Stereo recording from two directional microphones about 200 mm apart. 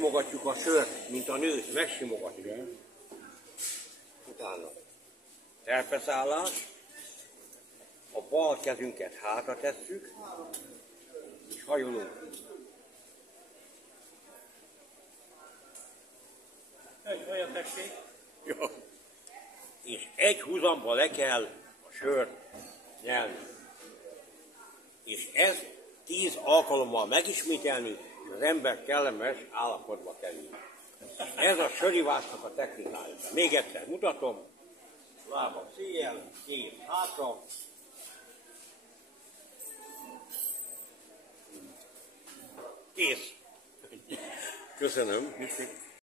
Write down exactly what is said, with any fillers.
Simogatjuk a szőrt, mint a nőt, megsimogatjuk. Igen. Utána terpeszállás, a bal kezünket hátra tesszük, és hajolunk. Egy hajat tessék. Ja. És egy húzamba le kell a sört nyelni. És ezt tíz alkalommal megismételni, és az ember kellemes állapotba kerül. Ez a sörivásnak a technikája. Még egyszer mutatom. Lábam széjjel, két hátra. Kész. Köszönöm.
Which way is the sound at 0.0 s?
15° right (ahead or behind).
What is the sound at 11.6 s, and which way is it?
A man's voice, 5° left (ahead or behind).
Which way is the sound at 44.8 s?
50° left (ahead or behind).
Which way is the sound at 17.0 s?
15° right (ahead or behind).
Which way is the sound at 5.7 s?
Centre (ahead or behind).